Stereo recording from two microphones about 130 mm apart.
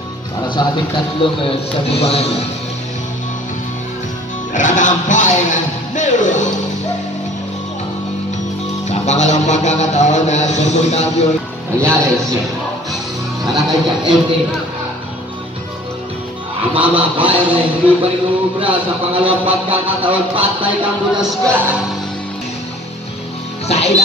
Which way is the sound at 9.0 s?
60° left (ahead or behind).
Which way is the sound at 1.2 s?
45° left (ahead or behind).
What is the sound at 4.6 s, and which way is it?
Speech, 75° left (ahead or behind).